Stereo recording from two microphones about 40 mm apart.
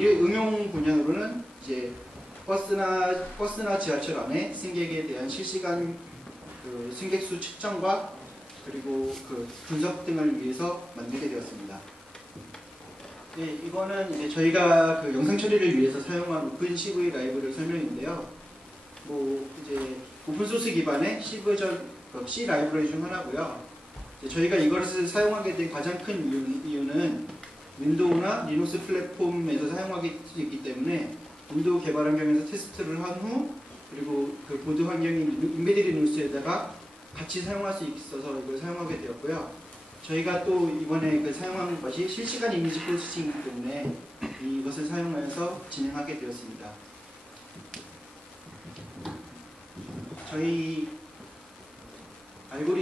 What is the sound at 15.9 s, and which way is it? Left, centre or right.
Speech, right.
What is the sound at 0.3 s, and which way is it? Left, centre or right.
A man's voice, centre.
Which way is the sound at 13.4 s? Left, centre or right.
Centre.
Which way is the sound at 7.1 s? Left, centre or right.
Right.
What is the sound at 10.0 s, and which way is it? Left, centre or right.
Speech, centre.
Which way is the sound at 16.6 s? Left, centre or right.
Centre.